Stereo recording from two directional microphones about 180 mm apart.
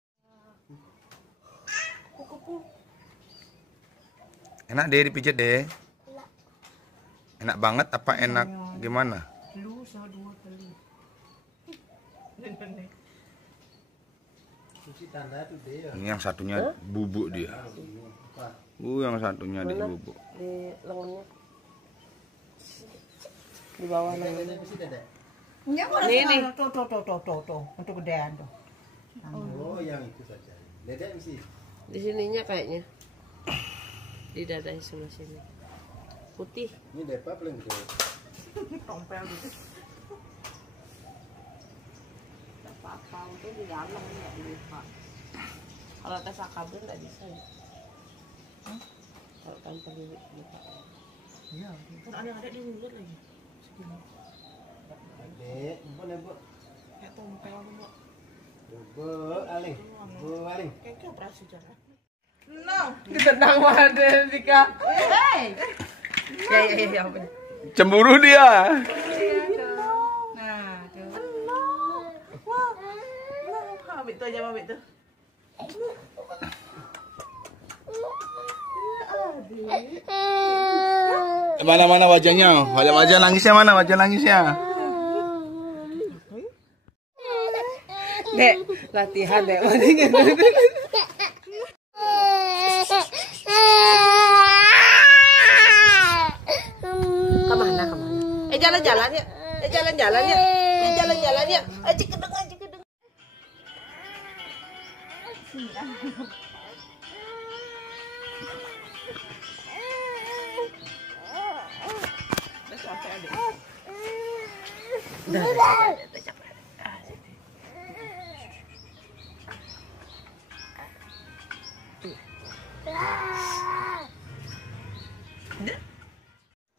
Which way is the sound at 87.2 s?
30° right (ahead or behind).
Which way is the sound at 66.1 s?
75° right (ahead or behind).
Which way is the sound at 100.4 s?
Centre (ahead or behind).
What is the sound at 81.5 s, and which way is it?
A man's voice, 45° right (ahead or behind).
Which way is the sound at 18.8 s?
5° left (ahead or behind).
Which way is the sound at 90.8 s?
40° right (ahead or behind).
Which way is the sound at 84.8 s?
30° right (ahead or behind).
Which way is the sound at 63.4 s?
85° right.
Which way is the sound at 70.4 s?
50° right (ahead or behind).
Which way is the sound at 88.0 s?
50° right (ahead or behind).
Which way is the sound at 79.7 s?
30° right (ahead or behind).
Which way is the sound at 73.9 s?
Centre (ahead or behind).